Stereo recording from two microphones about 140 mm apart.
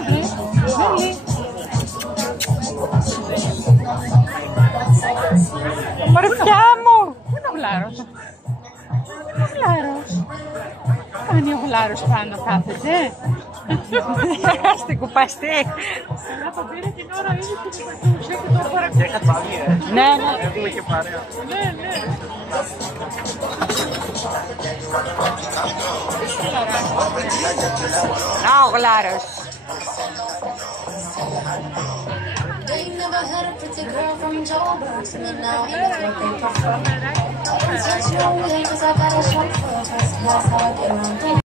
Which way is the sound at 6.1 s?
10° left (ahead or behind).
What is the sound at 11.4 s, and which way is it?
Speech, 15° left (ahead or behind).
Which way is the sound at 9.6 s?
10° left (ahead or behind).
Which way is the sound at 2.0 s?
15° left (ahead or behind).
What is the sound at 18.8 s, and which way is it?
Speech, 15° right (ahead or behind).